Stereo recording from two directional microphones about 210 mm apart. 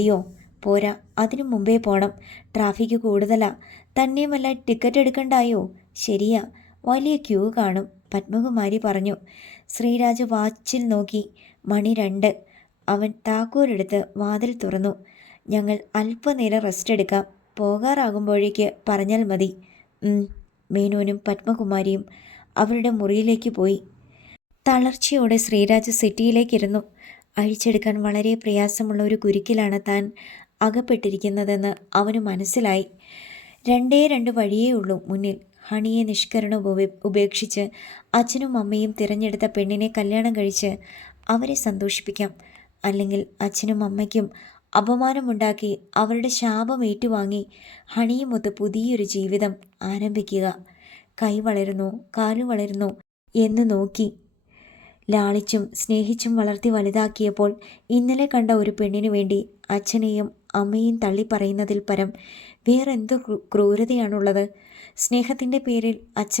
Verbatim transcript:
അയ്യോ പോരാ, അതിനു മുമ്പേ പോണം. ട്രാഫിക് കൂടുതലാ. തന്നെയുമല്ല ടിക്കറ്റ് എടുക്കണ്ടായോ? ശരിയാ, വലിയ ക്യൂ കാണും, പത്മകുമാരി പറഞ്ഞു. ശ്രീരാജ് വാച്ചിൽ നോക്കി. മണി രണ്ട്. അവൻ താക്കോലെടുത്ത് വാതിൽ തുറന്നു. ഞങ്ങൾ അല്പനേരം റെസ്റ്റ് എടുക്കാം. പോകാറാകുമ്പോഴേക്ക് പറഞ്ഞാൽ മതി. മേനോനും പത്മകുമാരിയും അവരുടെ മുറിയിലേക്ക് പോയി. തളർച്ചയോടെ ശ്രീരാജ് സിറ്റിയിലേക്കിരുന്നു. അഴിച്ചെടുക്കാൻ വളരെ പ്രയാസമുള്ള ഒരു കുരുക്കിലാണ് താൻ അകപ്പെട്ടിരിക്കുന്നതെന്ന് അവന് മനസ്സിലായി. രണ്ടേ രണ്ട് വഴിയേ ഉള്ളൂ മുന്നിൽ. ഹണിയെ നിഷ്കരണം ഉപേ ഉപേക്ഷിച്ച് അച്ഛനും അമ്മയും തിരഞ്ഞെടുത്ത പെണ്ണിനെ കല്യാണം കഴിച്ച് അവരെ സന്തോഷിപ്പിക്കാം. അല്ലെങ്കിൽ അച്ഛനും അമ്മയ്ക്കും അപമാനമുണ്ടാക്കി അവരുടെ ശാപം ഏറ്റുവാങ്ങി ഹണിയുമൊത്ത് പുതിയൊരു ജീവിതം ആരംഭിക്കുക. കൈ വളരുന്നു, കാലു വളരുന്നു എന്ന് നോക്കി ലാളിച്ചും സ്നേഹിച്ചും വളർത്തി വലുതാക്കിയപ്പോൾ ഇന്നലെ കണ്ട ഒരു പെണ്ണിനു വേണ്ടി അച്ഛനെയും അമ്മയും തള്ളിപ്പറയുന്നതിൽ പരം വേറെന്തു ക്രൂരതയാണുള്ളത്? സ്നേഹത്തിൻ്റെ പേരിൽ അച്ഛൻ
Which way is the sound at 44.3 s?
30° left (ahead or behind).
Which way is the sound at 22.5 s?
25° left (ahead or behind).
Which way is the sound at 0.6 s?
30° left (ahead or behind).